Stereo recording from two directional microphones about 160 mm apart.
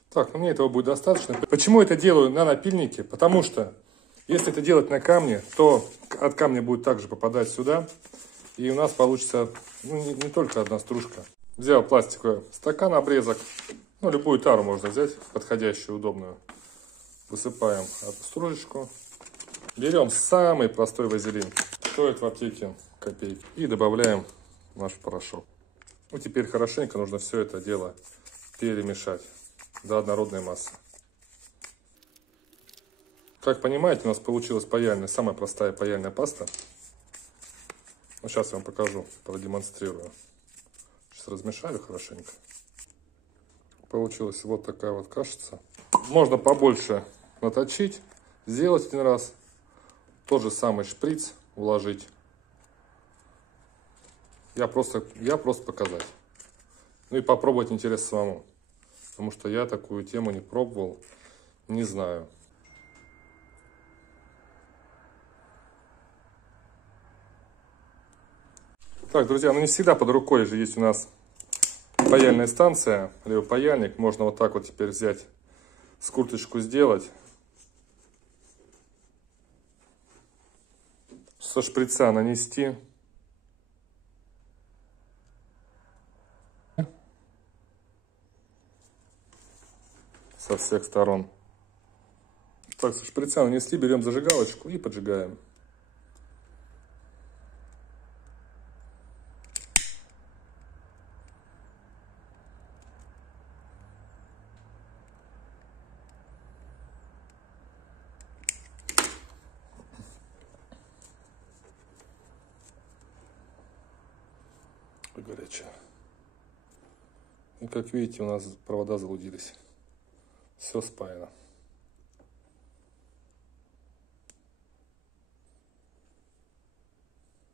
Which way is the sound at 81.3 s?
30° right (ahead or behind).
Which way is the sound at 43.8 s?
15° right (ahead or behind).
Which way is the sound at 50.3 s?
20° right (ahead or behind).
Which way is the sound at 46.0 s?
25° right (ahead or behind).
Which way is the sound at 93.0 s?
10° right (ahead or behind).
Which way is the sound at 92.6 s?
10° right (ahead or behind).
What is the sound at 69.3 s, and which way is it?
Speech, 15° right (ahead or behind).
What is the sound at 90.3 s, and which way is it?
Speech, 15° right (ahead or behind).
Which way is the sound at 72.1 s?
20° right (ahead or behind).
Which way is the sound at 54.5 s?
20° right (ahead or behind).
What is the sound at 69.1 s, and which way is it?
Speech, 25° right (ahead or behind).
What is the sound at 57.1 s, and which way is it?
Speech, 20° right (ahead or behind).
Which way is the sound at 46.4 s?
15° right (ahead or behind).